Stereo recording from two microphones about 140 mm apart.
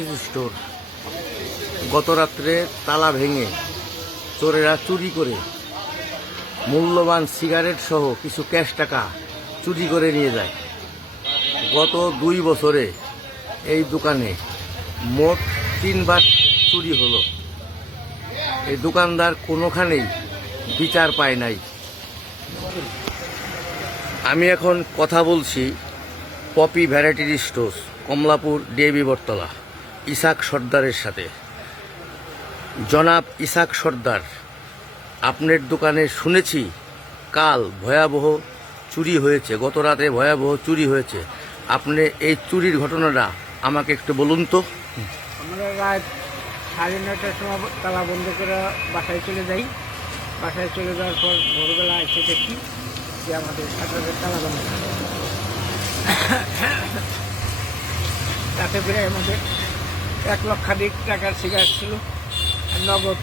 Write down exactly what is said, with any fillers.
Store গত রাত্রে তালা ভেঙে চোরেরা চুরি করে মূল্যবান সিগারেট সহ কিছু ক্যাশ টাকা চুরি করে নিয়ে যায়। গত দুই বছরে এই দোকানে মোট তিনবার চুরি হলো। এই দোকানদার কোনোখানেই বিচার পায় নাই। আমি এখন কথা বলছি poppy variety store Kamalapur DAB বটতলা ইসাক সর্দারের সাথে। জনাব ইসাক সর্দার, আপনার দোকানে শুনেছি কাল ভয়াবহ চুরি হয়েছে, গত রাতে ভয়াবহ চুরি হয়েছে। আপনি এই চুরির ঘটনাটা আমাকে একটু বলুন তো। আমরা রাত সাড়ে নয়টার সময় তালা বন্ধ করে বাসায় চলে যাই। বাসায় চলে যাওয়ার পর ভোরবেলা এসে দেখি যে আমাদের শাটারের তালা বন্ধ। তাতে প্রায় আমাদের এক লক্ষাধিক টাকার সিগারেট ছিল, নগদ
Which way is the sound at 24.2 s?
Centre (ahead or behind).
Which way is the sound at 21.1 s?
5° left (ahead or behind).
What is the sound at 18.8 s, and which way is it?
Speech, 5° left (ahead or behind).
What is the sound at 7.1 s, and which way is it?
Speech, 20° left (ahead or behind).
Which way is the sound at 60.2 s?
Centre (ahead or behind).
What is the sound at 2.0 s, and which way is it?
Speech, 15° left (ahead or behind).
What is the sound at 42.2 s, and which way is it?
Speech, centre (ahead or behind).